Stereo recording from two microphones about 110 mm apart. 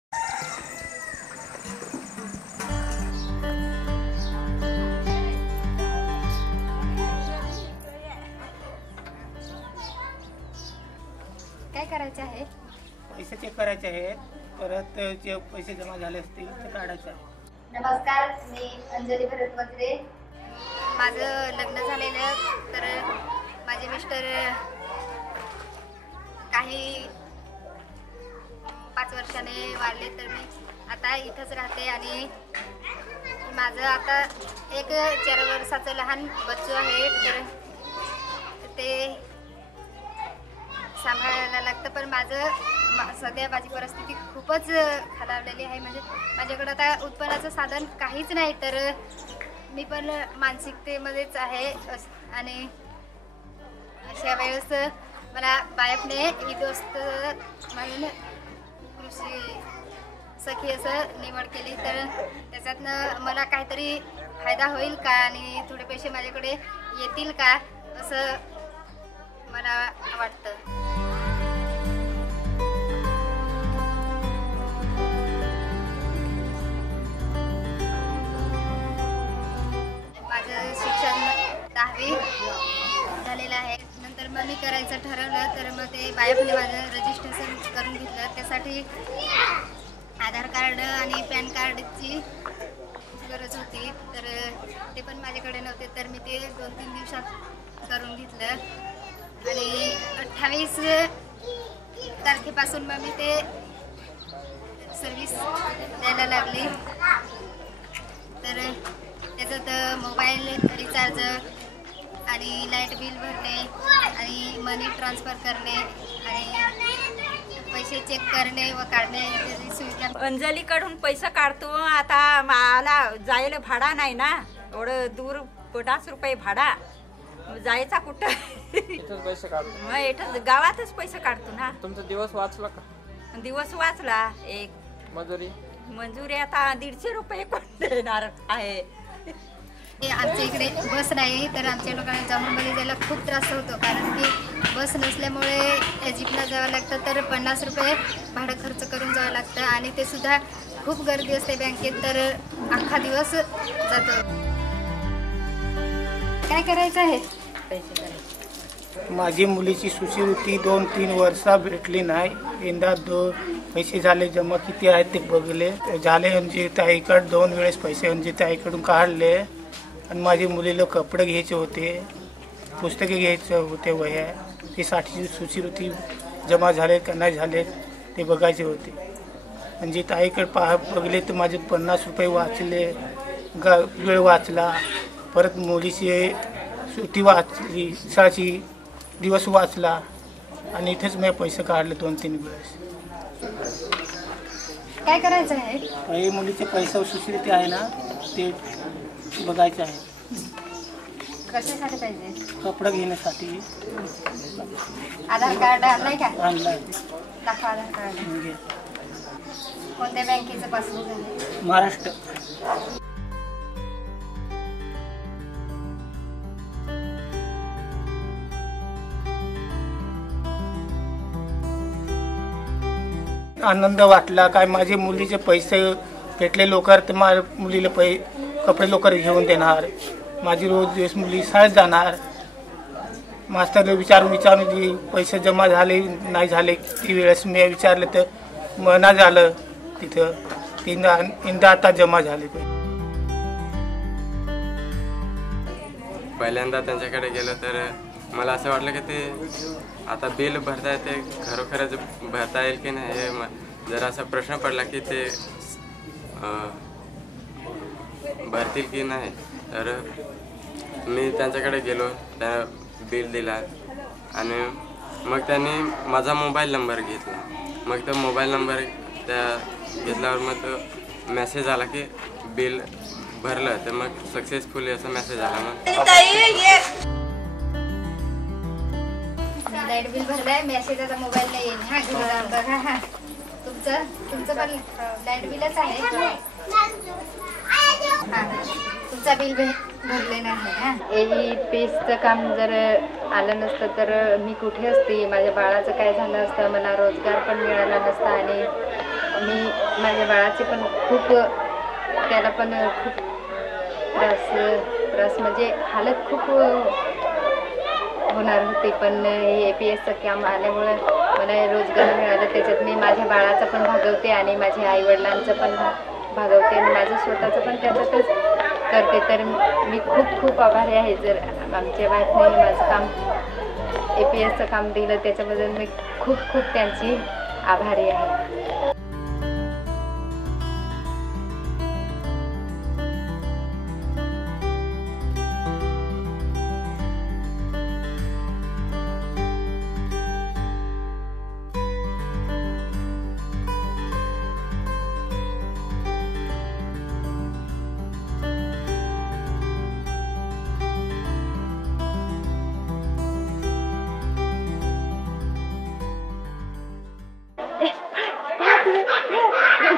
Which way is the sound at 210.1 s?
5° right (ahead or behind).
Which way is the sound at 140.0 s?
5° left (ahead or behind).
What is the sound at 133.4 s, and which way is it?
A woman's voice, 5° left (ahead or behind).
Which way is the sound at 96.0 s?
5° left (ahead or behind).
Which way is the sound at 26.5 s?
Centre (ahead or behind).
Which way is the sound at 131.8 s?
35° right (ahead or behind).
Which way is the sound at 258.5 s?
5° right (ahead or behind).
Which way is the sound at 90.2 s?
5° left (ahead or behind).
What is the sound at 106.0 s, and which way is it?
Speech, 5° left (ahead or behind).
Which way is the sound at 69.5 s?
5° left (ahead or behind).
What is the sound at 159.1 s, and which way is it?
Speech, 10° right (ahead or behind).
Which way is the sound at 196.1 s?
10° left (ahead or behind).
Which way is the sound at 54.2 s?
5° left (ahead or behind).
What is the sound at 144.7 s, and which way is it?
Speech, 5° left (ahead or behind).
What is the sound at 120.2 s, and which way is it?
A woman's voice, 5° left (ahead or behind).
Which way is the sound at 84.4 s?
5° left (ahead or behind).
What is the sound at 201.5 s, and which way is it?
Speech, 5° right (ahead or behind).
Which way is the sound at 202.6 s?
10° left (ahead or behind).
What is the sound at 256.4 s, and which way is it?
A man's voice, 5° right (ahead or behind).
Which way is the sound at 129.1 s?
35° right (ahead or behind).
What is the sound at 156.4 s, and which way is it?
Speech, centre (ahead or behind).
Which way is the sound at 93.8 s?
5° left (ahead or behind).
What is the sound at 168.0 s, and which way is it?
A man's voice, 5° right (ahead or behind).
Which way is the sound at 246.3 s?
5° right (ahead or behind).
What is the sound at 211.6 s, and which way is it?
Speech, 10° left (ahead or behind).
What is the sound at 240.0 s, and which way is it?
A man's voice, 5° right (ahead or behind).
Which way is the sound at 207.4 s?
10° right (ahead or behind).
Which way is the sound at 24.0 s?
5° left (ahead or behind).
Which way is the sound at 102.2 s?
5° left (ahead or behind).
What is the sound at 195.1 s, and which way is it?
Speech, 10° right (ahead or behind).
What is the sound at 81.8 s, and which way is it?
Children playing, 5° left (ahead or behind).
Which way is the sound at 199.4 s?
10° left (ahead or behind).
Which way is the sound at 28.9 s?
5° left (ahead or behind).